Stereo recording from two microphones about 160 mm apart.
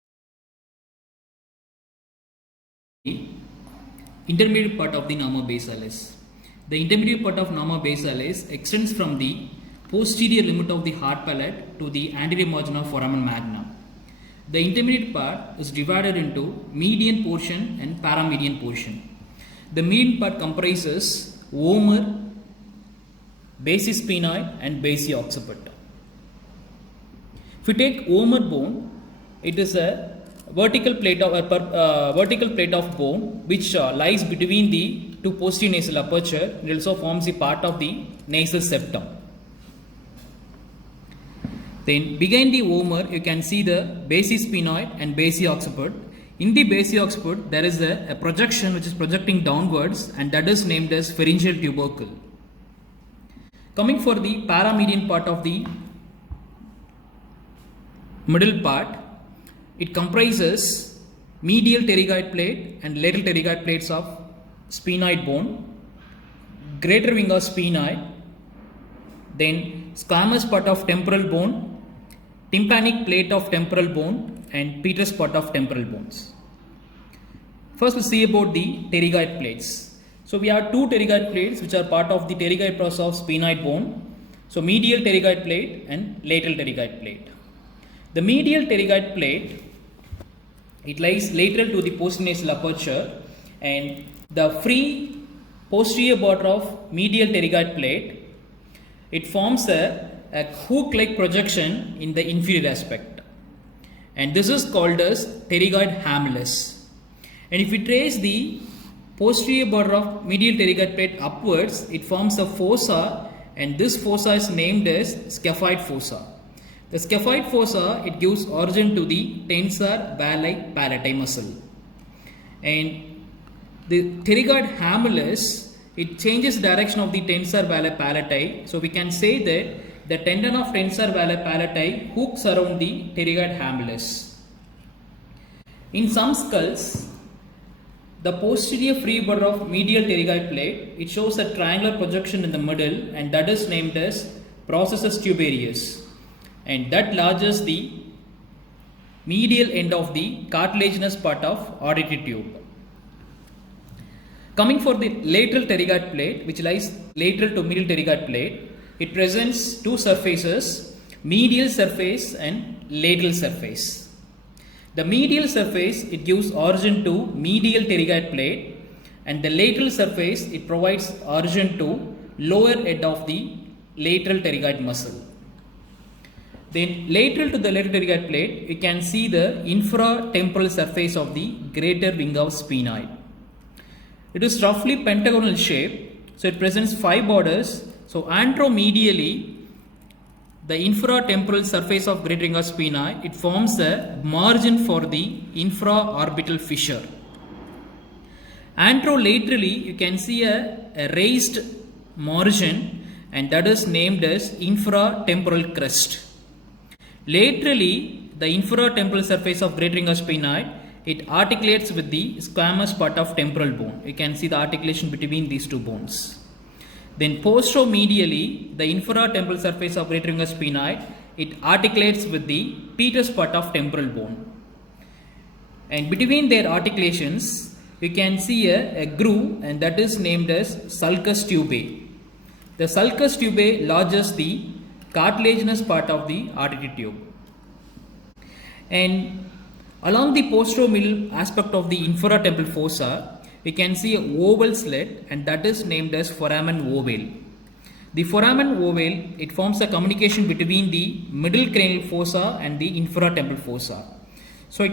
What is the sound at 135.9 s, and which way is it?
A man's voice, 75° left (ahead or behind).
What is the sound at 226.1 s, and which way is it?
A woman's voice, 85° left.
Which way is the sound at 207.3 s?
85° left.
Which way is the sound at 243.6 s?
85° left.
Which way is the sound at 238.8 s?
80° left.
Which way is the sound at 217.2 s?
80° left.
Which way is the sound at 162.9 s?
70° left (ahead or behind).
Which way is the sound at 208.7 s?
85° left.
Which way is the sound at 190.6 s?
65° left (ahead or behind).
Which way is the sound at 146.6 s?
90° left.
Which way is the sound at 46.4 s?
75° left (ahead or behind).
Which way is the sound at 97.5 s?
75° left (ahead or behind).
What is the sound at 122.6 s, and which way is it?
A man's voice, 70° left (ahead or behind).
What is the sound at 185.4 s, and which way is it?
A man's voice, 90° left.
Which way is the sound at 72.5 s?
65° left (ahead or behind).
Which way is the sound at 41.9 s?
75° left (ahead or behind).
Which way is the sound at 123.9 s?
70° left (ahead or behind).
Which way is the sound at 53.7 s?
75° left (ahead or behind).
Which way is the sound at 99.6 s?
75° left (ahead or behind).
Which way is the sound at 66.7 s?
70° left (ahead or behind).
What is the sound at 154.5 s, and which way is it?
A man's voice, 70° left (ahead or behind).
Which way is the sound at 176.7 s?
85° left.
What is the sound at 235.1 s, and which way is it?
Speech, 80° left.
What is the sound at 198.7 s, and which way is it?
A man's voice, 80° left.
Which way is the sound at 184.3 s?
85° left.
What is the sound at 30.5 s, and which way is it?
A man's voice, 80° left.